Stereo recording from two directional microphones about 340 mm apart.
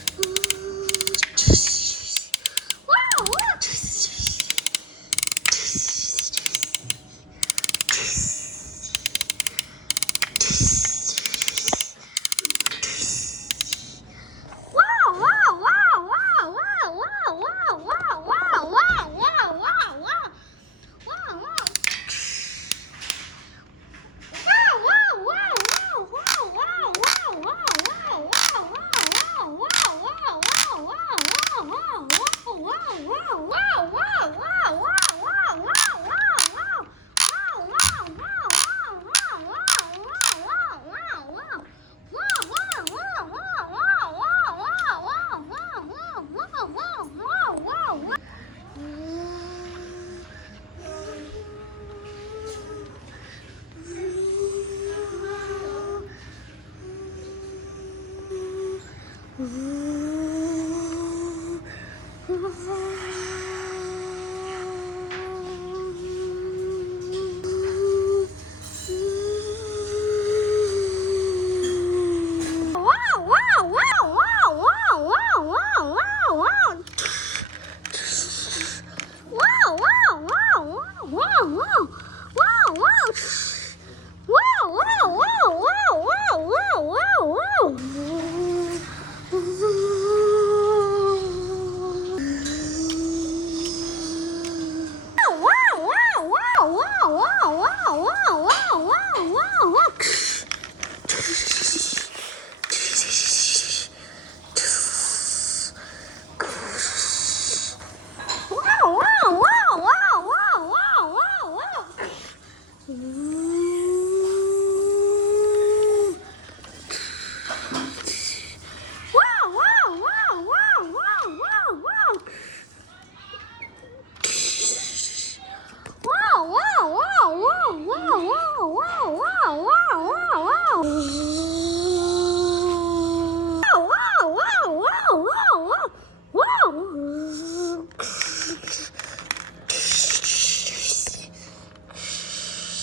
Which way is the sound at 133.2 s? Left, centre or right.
Centre.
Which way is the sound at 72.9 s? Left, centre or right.
Centre.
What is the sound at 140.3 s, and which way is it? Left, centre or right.
Whispering, centre.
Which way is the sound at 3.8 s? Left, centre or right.
Centre.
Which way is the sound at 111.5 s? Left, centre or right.
Left.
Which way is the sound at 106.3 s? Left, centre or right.
Centre.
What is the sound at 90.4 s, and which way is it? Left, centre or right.
Humming, centre.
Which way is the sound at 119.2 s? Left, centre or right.
Left.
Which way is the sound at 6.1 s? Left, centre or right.
Centre.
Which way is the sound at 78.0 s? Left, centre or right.
Left.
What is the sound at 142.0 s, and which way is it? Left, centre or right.
Snort, right.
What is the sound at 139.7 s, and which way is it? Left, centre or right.
Mechanisms, left.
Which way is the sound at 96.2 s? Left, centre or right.
Centre.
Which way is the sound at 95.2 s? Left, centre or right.
Centre.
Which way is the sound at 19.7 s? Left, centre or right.
Left.